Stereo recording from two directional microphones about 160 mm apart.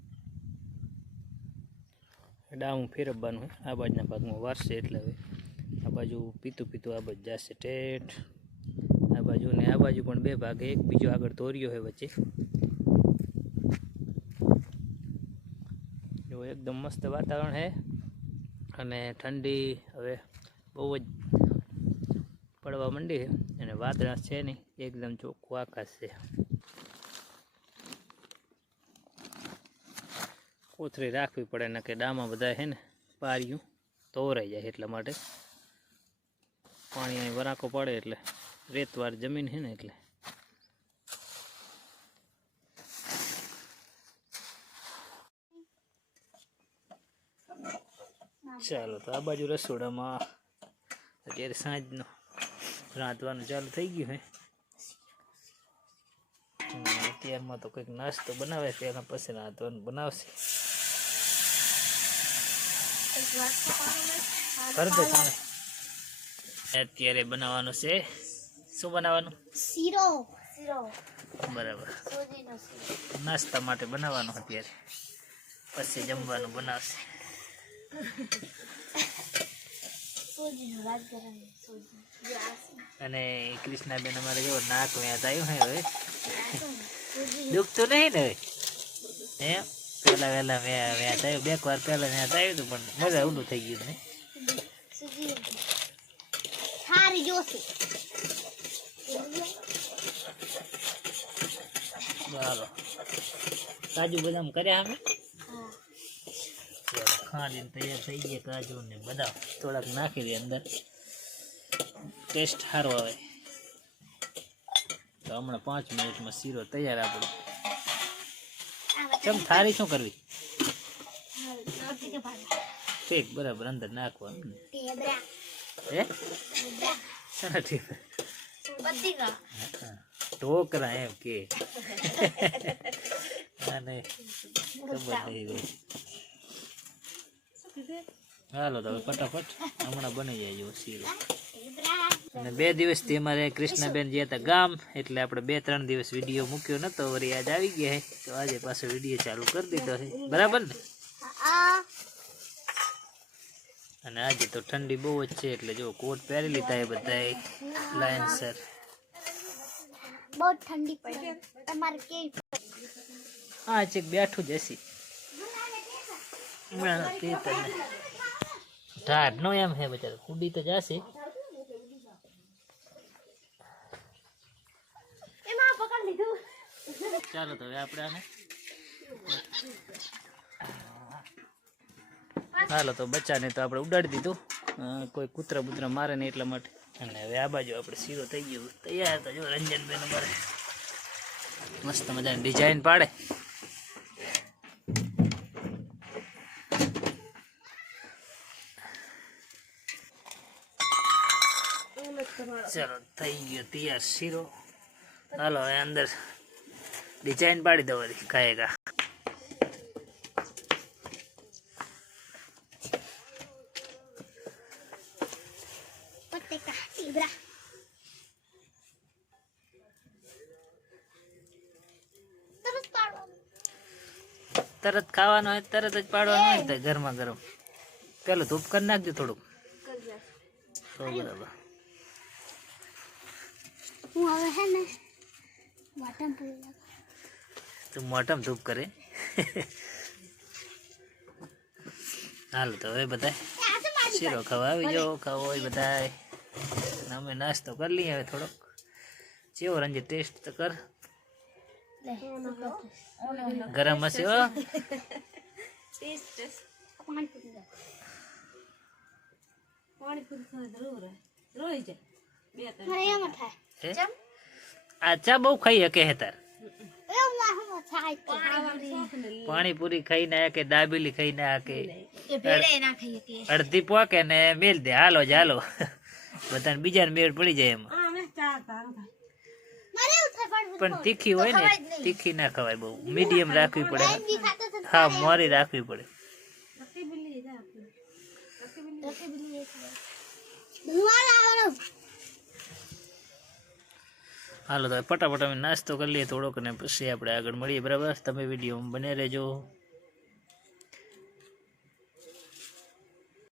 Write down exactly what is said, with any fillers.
Down ફેરવવાનું હોય આ બાજુના ભાગમાં વારશે એટલે હવે આ બાજુ પીતું પીતું આ બાજુ જશે ઠેઠ આ બાજુ ને આ બાજુ પણ બે ભાગે એક બીજો આગળ તોર્યો હોય વચ્ચે જો એકદમ મસ્ત વાતાવરણ છે અને ઠંડી હવે બહુ જ પડવા માંડી છે અને વાદળા છે નહીં એકદમ ચોખ્ખું આકાશ છે કોથળી રાખવી પડે ને કે ડામાં બધા છે ને પાર્યું તોરાઈ જાય એટલા માટે પાણી અહીં વરાકો પડે એટલે રેતવાર જમીન છે ને એટલે ચાલો તો આ બાજુ રસોડામાં અત્યારે સાંજનું રાંધવાનું ચાલુ થઈ ગયું છે અત્યારમાં તો કંઈક નાસ્તો બનાવે છે એના પછી રાંધવાનું બનાવશે કરતો તમે અત્યારે બનાવવાનું છે શું બનાવવાનું શીરો શીરો બરાબર નાસ્તા માટે બનાવવાનું અત્યારે પછી જમવાનું બનાવશે અને કૃષ્ણાબેન અમારે જો નાક વ્યાત આવ્યું હે હવે દુખતું નહીં ને હવે એમ પેલા વહેલા વ્યાત આવ્યું બે વાર પહેલા વ્યાત આવ્યું હતું પણ મજા ઊંડું થઈ ગયું ને ચાલો કાજુ બદામ કર્યા અમે ખાંડીને તૈયાર થઈ ગયા કાજુ ને બદામ થોડાક નાખી દે અંદર ટેસ્ટ સારો આવે તો હમણાં પાંચ મિનિટમાં શીરો તૈયાર આપણો કેમ થાળી શું કરવી ઠીક બરાબર અંદર નાખવાનું ને હે સારા ઠીક ઢોકરા એમ કે અને ખબર નહીં હાલો તો ફટાફટ હમણાં બની જાય શીરો અને બે દિવસથી અમારે કૃષ્ણાબેન જે હતા ગામ એટલે આપણે બે ત્રણ દિવસ વિડીયો મૂક્યો નતો વળી આજ આવી ગયા છે તો આજે પાછો વિડીયો ચાલુ કરી દીધો છે બરાબર ને અને આજે તો ઠંડી બહુ જ છે એટલે જો કોટ પહેરી લીધા એ બધાય લાયન્સર. બહુ ઠંડી પડે તમારે કેવી? હા ચેક બેઠું જ હસી હમણાં તે તને ઢાઢ નો એમ હે બચારો ઉડી તો જાશે. ચાલો તો હવે આપણે આને હાલો તો બચ્ચાને તો આપણે ઉડાડી દીધું, કોઈ કૂતરા બુતરા મારે નહીં એટલા માટે. અને હવે આ બાજુ આપણે શીરો થઈ ગયું તૈયાર. તો જો રંજનબેન અમારે મસ્ત મજાની ડિઝાઇન પાડે. ચાલો થઈ ગયો તૈયાર શીરો. હાલો હવે અંદર ડિઝાઇન પાડી દો બધી ખાએગા. તરત ખાવાનો હોય તરત જ પાડવાનો હોય તો ગરમા ગરમ. પેલું ધૂપ કરી નાખજો થોડુંક. બરાબર હું હવે હે ને મોટામાં પૂરી નાખ. તું મોટામાં ધૂપ કરે. હાલો તો હવે બધા શીરો ખાવા આવી જાઓ. ખાવો હોય બધા અમે નાસ્તો કરી લઈએ હવે થોડોક. જેવો રંજી ટેસ્ટ તો કર. ગરમ હશે હો. આ ચા બહુ ખાઈ શકે હે તાર. પાણીપુરી ખાઈ ના કે દાબેલી ખાઈ ના કે અડધી પોકે ને મેલ દે. હાલો જ હાલો બધાને બીજાને મેળ પડી જાય એમાં. પણ તીખી હોય ને તીખી ના ખવાય, બહુ મીડિયમ રાખવી પડે. હા મોરી રાખવી પડે. હાલો તો ફટાફટ અમે નાસ્તો કરી લઈએ થોડોક ને પછી આપણે આગળ મળીએ. બરાબર તમે વિડીયો બને રહેજો.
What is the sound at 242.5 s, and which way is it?
Speech, 25° right (ahead or behind).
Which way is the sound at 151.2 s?
10° right (ahead or behind).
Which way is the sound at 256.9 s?
25° right (ahead or behind).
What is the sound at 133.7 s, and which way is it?
Speech, 25° right (ahead or behind).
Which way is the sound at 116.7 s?
20° right (ahead or behind).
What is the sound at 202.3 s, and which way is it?
Speech, 10° right (ahead or behind).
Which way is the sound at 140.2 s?
30° right (ahead or behind).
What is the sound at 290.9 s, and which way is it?
Speech, 50° left (ahead or behind).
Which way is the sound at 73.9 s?
5° right (ahead or behind).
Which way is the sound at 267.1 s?
10° right (ahead or behind).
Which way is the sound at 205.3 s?
10° right (ahead or behind).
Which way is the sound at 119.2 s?
20° right (ahead or behind).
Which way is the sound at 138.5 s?
30° right (ahead or behind).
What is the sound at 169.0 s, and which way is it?
Speech, 10° left (ahead or behind).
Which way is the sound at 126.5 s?
90° right.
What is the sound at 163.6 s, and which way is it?
Speech, 5° right (ahead or behind).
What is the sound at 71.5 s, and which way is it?
Speech, 25° right (ahead or behind).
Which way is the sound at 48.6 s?
10° right (ahead or behind).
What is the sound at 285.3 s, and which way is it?
Speech, 20° right (ahead or behind).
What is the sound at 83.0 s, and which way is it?
Speech, 15° left (ahead or behind).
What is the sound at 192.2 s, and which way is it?
Speech, 30° right (ahead or behind).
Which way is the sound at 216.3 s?
85° left.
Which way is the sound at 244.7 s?
25° right (ahead or behind).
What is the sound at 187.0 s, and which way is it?
Speech, 25° right (ahead or behind).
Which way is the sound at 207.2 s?
15° right (ahead or behind).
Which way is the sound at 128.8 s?
80° right.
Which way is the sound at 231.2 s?
20° right (ahead or behind).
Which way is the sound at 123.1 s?
25° right (ahead or behind).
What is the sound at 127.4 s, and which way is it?
Speech, 10° right (ahead or behind).